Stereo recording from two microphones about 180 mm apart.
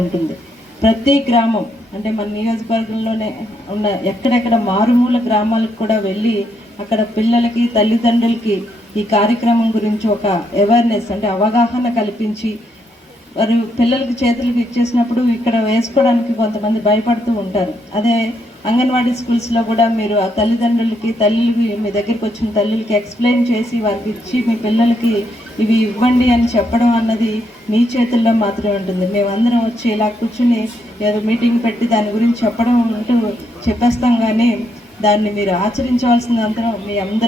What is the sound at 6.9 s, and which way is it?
Speech, 35° left (ahead or behind).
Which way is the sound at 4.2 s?
25° left (ahead or behind).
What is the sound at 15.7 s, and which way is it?
Speech, 35° left (ahead or behind).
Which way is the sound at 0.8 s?
35° left (ahead or behind).